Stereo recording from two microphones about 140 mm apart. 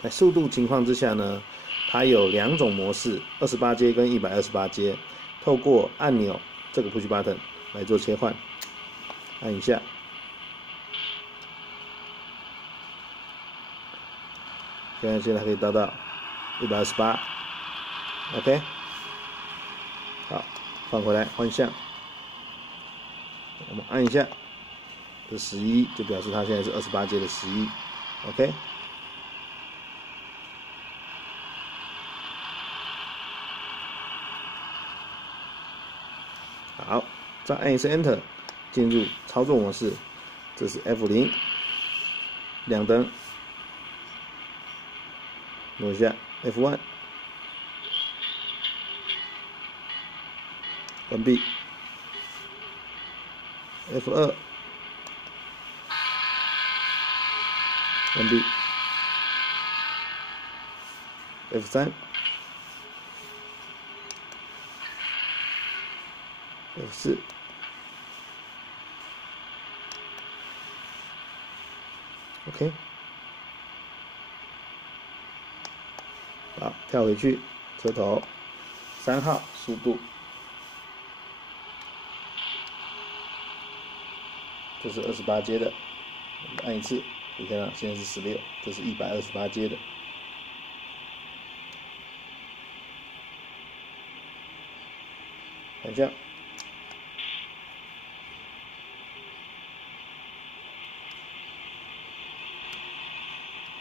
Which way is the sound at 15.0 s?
20° right (ahead or behind).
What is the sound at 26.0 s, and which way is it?
Speech, 45° right (ahead or behind).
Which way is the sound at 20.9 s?
30° right (ahead or behind).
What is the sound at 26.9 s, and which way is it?
Speech, 20° right (ahead or behind).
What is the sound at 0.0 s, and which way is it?
Speech, 25° right (ahead or behind).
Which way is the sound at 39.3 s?
20° right (ahead or behind).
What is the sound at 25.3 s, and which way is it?
Speech, 20° right (ahead or behind).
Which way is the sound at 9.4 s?
20° right (ahead or behind).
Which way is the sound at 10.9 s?
35° left (ahead or behind).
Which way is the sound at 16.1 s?
20° left (ahead or behind).